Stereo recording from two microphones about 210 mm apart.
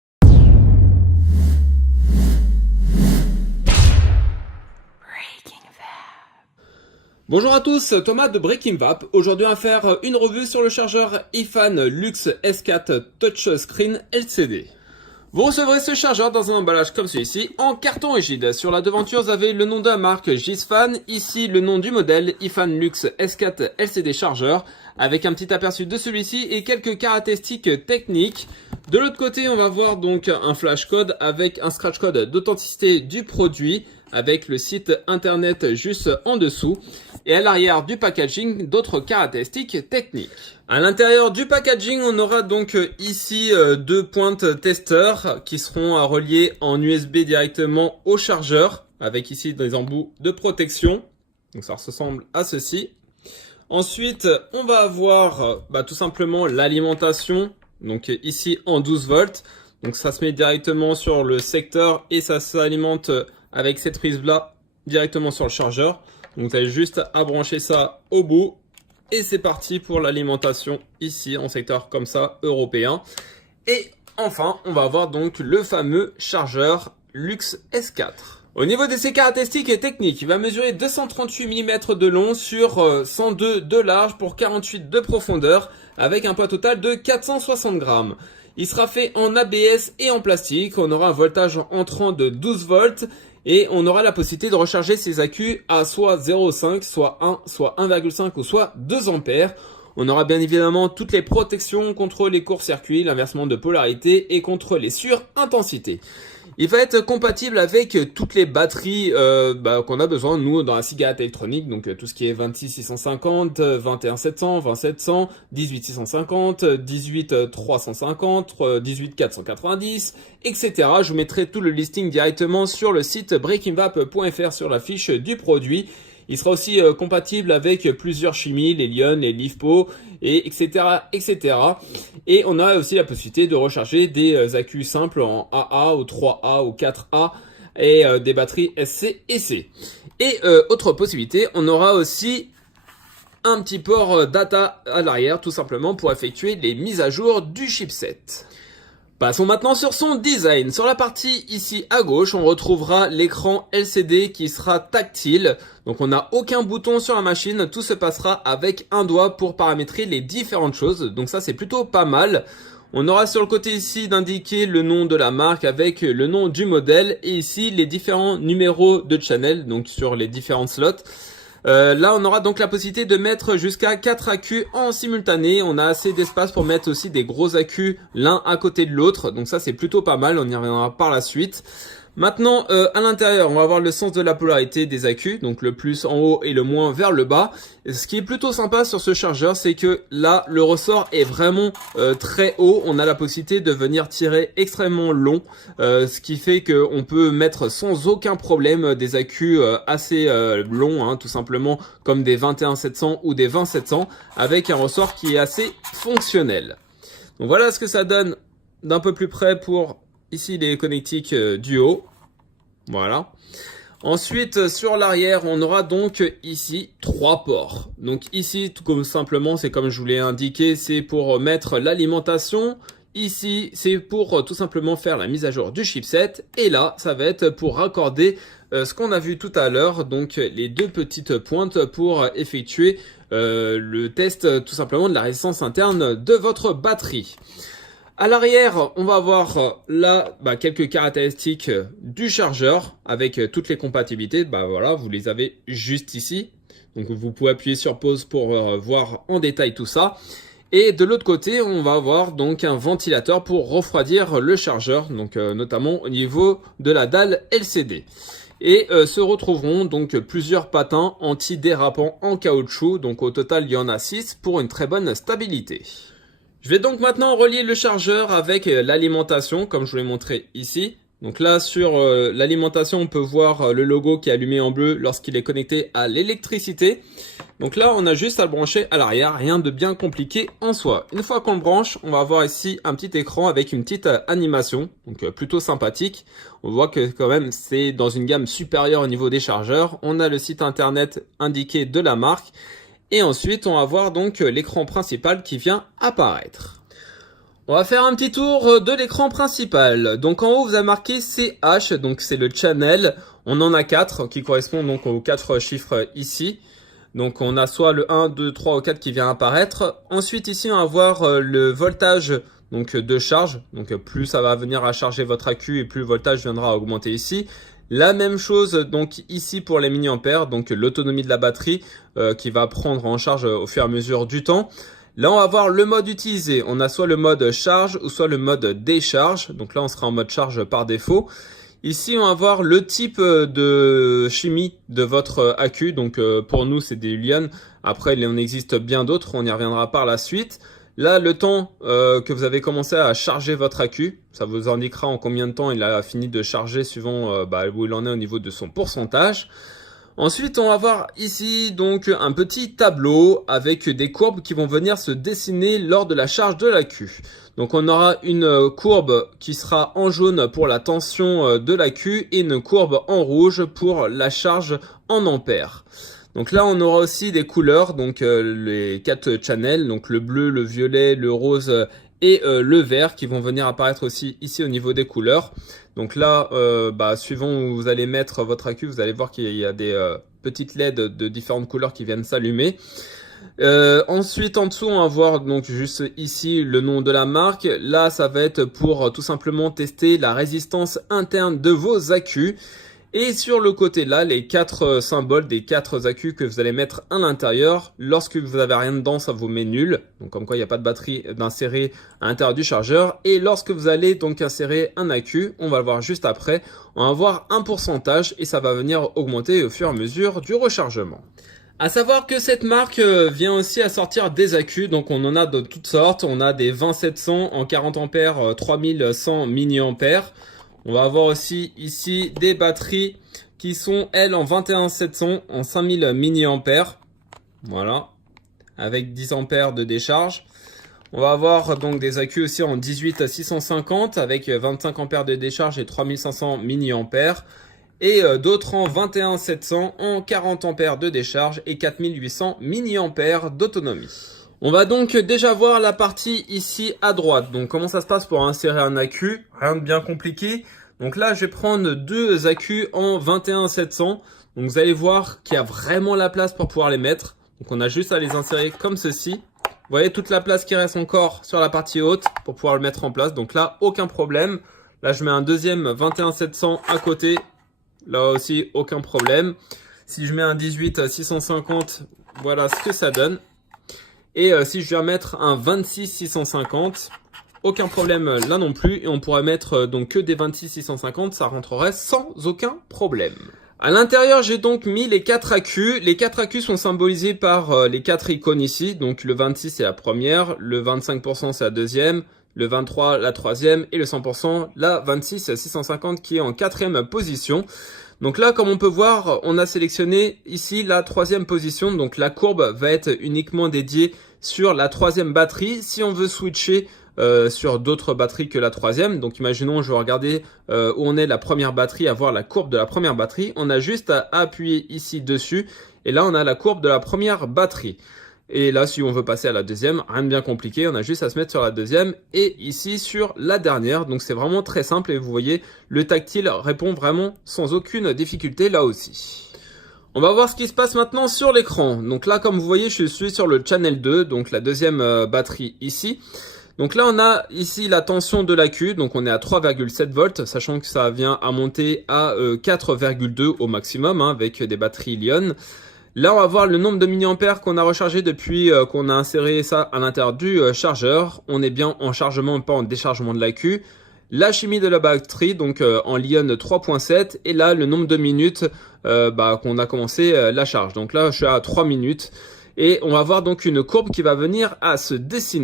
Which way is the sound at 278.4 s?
25° right (ahead or behind).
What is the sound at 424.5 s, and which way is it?
A man's voice, 20° right (ahead or behind).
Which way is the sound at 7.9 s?
40° left (ahead or behind).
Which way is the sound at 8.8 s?
35° right (ahead or behind).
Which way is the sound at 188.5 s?
20° right (ahead or behind).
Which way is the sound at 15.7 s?
25° right (ahead or behind).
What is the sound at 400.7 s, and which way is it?
Speech, 15° right (ahead or behind).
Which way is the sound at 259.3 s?
25° right (ahead or behind).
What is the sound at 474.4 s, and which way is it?
A man's voice, 20° right (ahead or behind).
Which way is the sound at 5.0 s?
Centre (ahead or behind).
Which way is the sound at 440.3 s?
20° right (ahead or behind).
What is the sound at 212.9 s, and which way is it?
Speech, 20° right (ahead or behind).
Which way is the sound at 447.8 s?
10° right (ahead or behind).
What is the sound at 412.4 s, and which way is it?
Speech, 20° right (ahead or behind).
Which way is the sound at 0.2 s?
Centre (ahead or behind).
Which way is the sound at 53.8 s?
30° right (ahead or behind).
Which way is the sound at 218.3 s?
20° right (ahead or behind).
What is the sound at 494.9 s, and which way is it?
A man's voice, 15° right (ahead or behind).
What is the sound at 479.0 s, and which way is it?
A man's voice, 20° right (ahead or behind).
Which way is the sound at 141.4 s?
20° right (ahead or behind).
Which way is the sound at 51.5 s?
20° right (ahead or behind).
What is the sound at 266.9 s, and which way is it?
Speech, 25° right (ahead or behind).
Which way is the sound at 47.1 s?
20° right (ahead or behind).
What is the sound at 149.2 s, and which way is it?
Speech, 20° right (ahead or behind).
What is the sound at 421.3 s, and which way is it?
Speech, 20° right (ahead or behind).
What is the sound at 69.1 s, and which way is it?
Speech, 25° right (ahead or behind).